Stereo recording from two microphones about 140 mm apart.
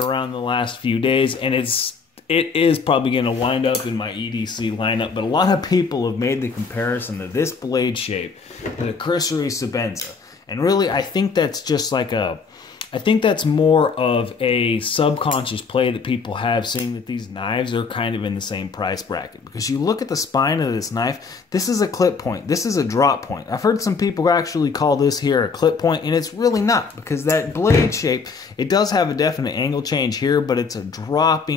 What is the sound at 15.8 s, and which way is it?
Speech, 40° left (ahead or behind).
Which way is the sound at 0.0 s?
35° left (ahead or behind).